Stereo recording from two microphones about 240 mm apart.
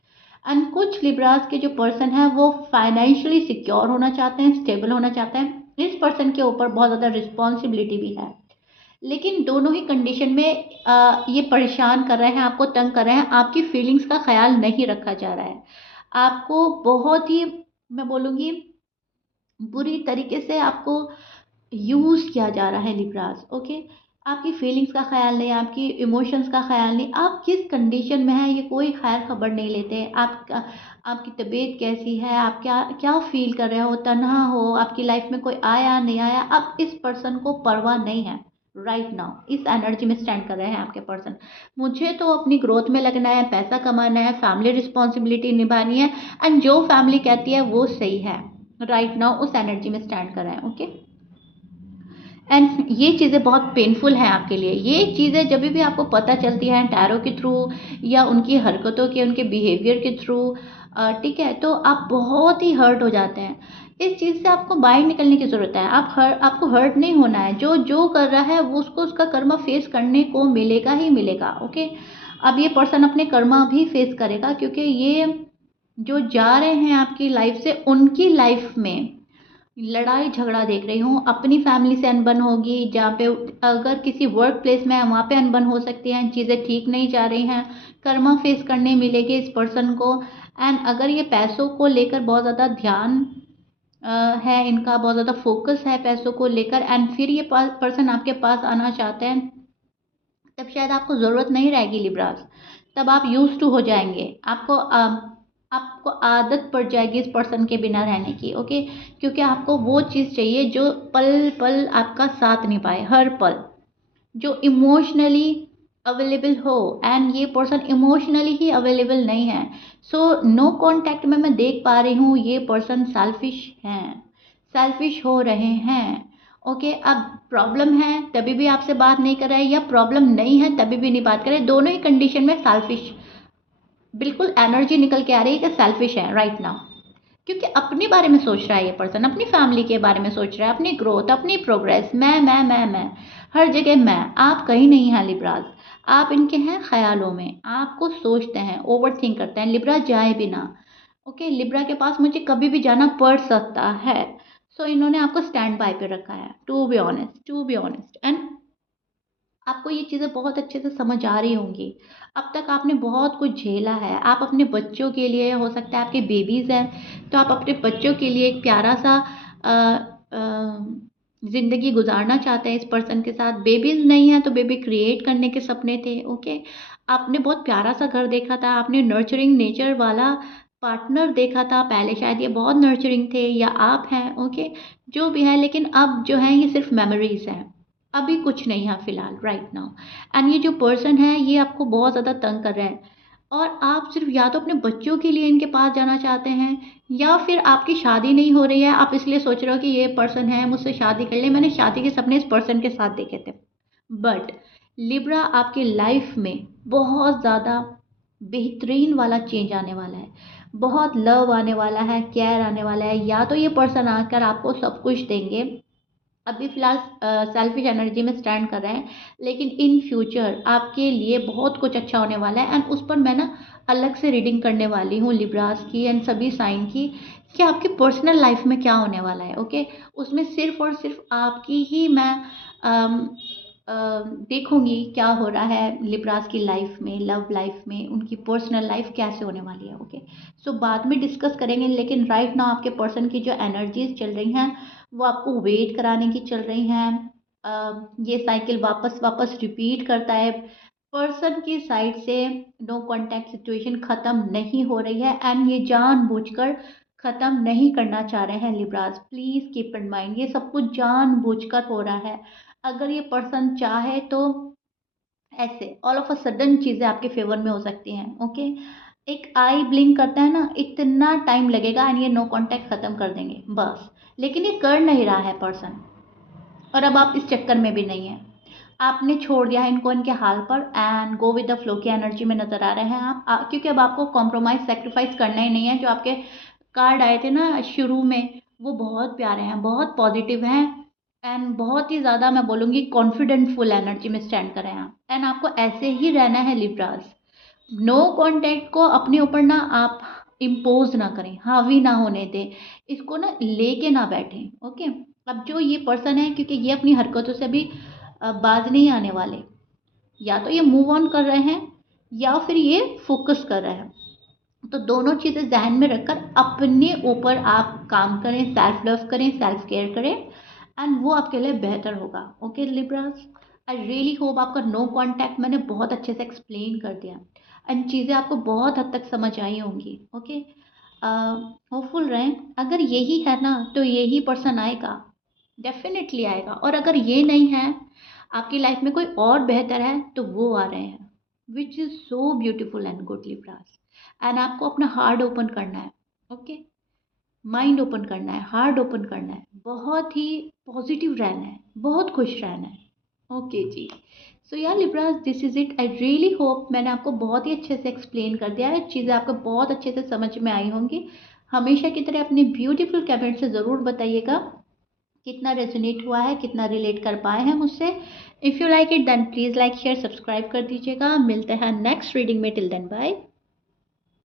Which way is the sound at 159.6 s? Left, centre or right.
Right.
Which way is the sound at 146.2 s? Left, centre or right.
Right.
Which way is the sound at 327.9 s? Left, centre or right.
Right.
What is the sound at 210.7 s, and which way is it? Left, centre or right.
A woman's voice, right.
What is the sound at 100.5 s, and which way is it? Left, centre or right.
A woman's voice, right.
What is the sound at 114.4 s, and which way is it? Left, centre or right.
A woman's voice, right.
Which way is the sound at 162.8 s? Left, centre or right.
Right.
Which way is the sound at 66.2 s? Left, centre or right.
Right.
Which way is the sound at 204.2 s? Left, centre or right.
Right.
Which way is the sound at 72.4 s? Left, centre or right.
Right.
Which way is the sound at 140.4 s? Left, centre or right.
Right.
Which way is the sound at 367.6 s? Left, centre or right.
Right.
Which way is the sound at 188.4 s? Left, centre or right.
Right.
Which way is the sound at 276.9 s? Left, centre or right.
Right.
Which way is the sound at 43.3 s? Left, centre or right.
Right.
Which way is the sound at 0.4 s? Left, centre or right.
Right.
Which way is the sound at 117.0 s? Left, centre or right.
Right.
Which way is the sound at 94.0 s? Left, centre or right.
Right.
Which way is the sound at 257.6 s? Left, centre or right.
Right.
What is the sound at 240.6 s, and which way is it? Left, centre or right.
A woman's voice, right.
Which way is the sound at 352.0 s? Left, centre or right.
Right.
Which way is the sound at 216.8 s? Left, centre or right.
Right.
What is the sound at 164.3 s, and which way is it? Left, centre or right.
A woman's voice, right.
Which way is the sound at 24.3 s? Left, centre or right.
Right.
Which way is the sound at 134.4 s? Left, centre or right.
Right.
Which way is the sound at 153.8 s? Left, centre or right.
Right.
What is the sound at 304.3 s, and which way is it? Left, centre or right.
A woman's voice, right.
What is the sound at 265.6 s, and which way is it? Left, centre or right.
A woman's voice, right.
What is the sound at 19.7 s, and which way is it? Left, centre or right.
A woman's voice, right.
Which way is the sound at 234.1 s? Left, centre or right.
Right.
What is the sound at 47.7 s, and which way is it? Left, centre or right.
A woman's voice, right.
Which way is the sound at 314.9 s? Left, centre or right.
Right.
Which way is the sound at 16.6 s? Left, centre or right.
Right.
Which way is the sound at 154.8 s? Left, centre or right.
Right.